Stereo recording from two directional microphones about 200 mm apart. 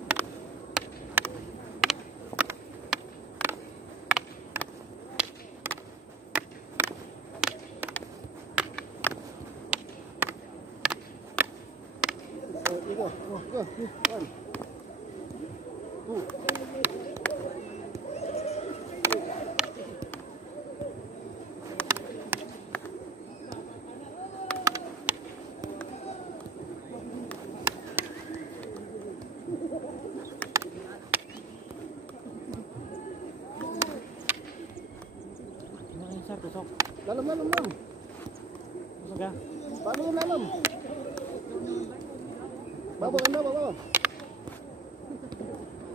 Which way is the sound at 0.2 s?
10° left (ahead or behind).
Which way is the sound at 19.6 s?
5° right (ahead or behind).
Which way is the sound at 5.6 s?
10° right (ahead or behind).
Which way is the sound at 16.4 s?
10° right (ahead or behind).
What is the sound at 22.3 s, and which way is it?
Bird, 10° right (ahead or behind).